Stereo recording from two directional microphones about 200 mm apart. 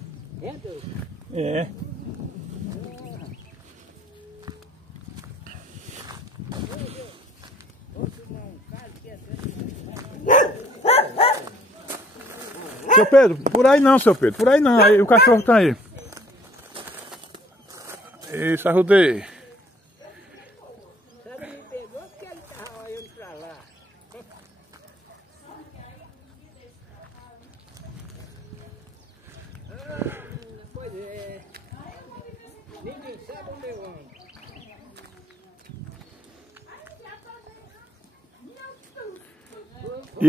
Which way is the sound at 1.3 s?
35° right (ahead or behind).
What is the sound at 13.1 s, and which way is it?
Speech, 5° left (ahead or behind).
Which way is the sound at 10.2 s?
40° left (ahead or behind).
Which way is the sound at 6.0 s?
20° right (ahead or behind).